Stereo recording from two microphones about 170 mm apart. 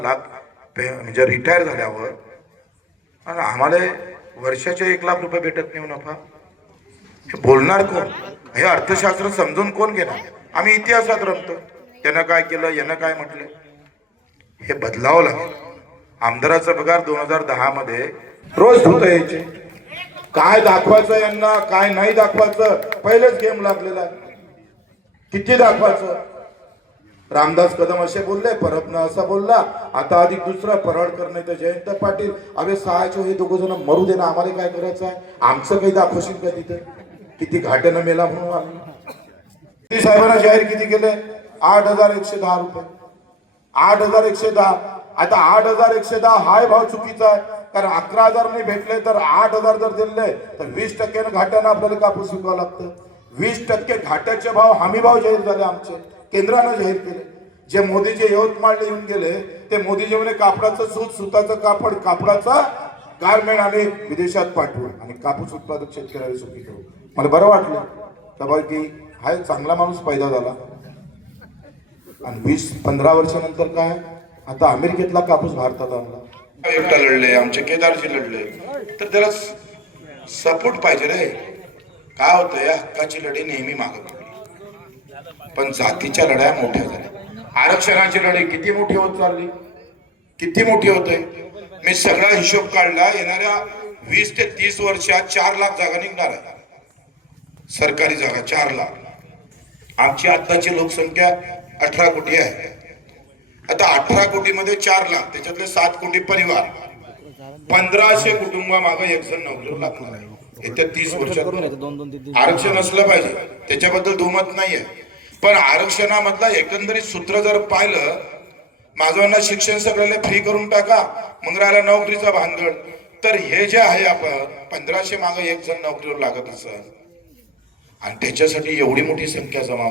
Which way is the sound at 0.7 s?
25° right (ahead or behind).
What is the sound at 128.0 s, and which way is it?
A man's voice, 60° right (ahead or behind).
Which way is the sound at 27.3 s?
20° right (ahead or behind).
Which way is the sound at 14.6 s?
20° right (ahead or behind).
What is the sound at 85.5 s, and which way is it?
A man's voice, 65° right (ahead or behind).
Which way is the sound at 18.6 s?
Centre (ahead or behind).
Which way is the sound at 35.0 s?
35° right (ahead or behind).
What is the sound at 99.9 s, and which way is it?
A man's voice, 65° right (ahead or behind).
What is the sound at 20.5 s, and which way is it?
A man's voice, 5° left (ahead or behind).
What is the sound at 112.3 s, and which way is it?
A man's voice, 60° right (ahead or behind).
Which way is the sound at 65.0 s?
20° left (ahead or behind).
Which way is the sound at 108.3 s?
60° right (ahead or behind).